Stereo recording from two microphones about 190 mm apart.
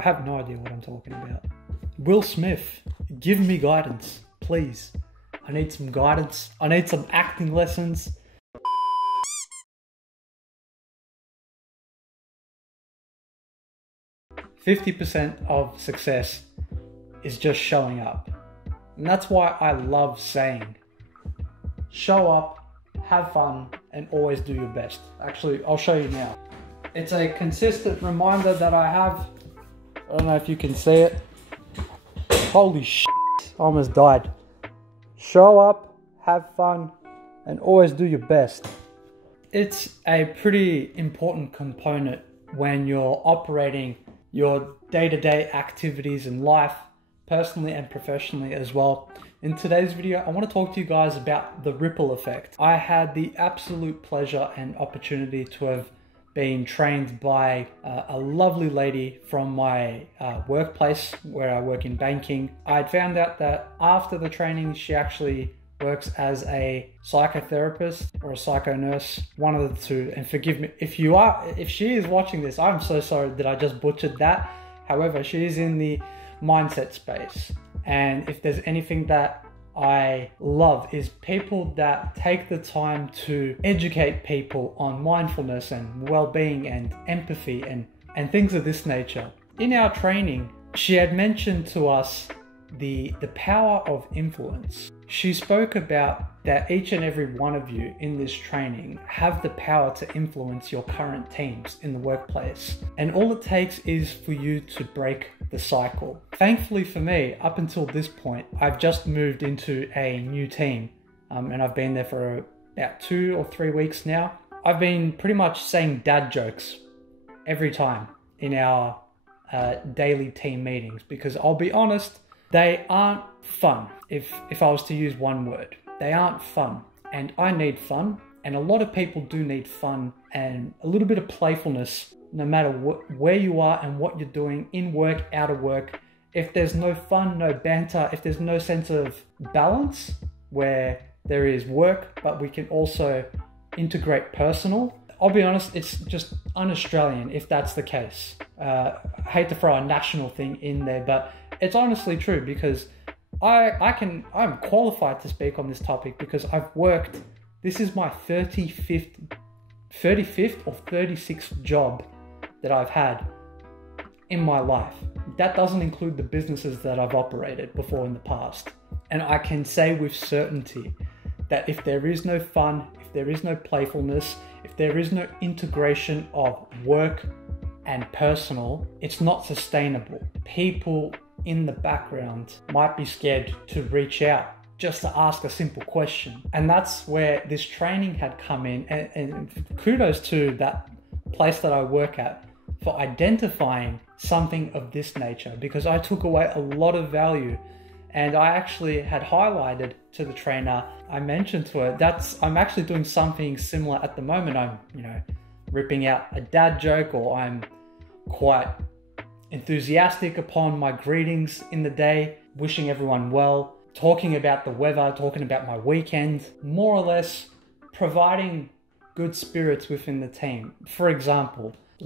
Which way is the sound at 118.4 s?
40° right (ahead or behind).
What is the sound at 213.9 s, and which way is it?
Speech, 40° right (ahead or behind).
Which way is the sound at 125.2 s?
45° right (ahead or behind).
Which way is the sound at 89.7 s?
35° right (ahead or behind).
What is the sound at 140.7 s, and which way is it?
Speech, 40° right (ahead or behind).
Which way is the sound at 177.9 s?
35° right (ahead or behind).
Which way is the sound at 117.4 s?
65° right (ahead or behind).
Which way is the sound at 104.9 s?
35° right (ahead or behind).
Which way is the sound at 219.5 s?
45° right (ahead or behind).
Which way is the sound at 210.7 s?
35° right (ahead or behind).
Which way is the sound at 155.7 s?
35° right (ahead or behind).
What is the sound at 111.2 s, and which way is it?
Speech, 40° right (ahead or behind).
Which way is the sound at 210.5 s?
60° right (ahead or behind).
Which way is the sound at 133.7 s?
40° right (ahead or behind).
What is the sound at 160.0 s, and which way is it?
Speech, 35° right (ahead or behind).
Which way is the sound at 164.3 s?
40° right (ahead or behind).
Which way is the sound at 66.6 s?
40° right (ahead or behind).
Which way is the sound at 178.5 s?
45° right (ahead or behind).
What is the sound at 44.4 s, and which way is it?
Speech, 40° right (ahead or behind).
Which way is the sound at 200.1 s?
40° right (ahead or behind).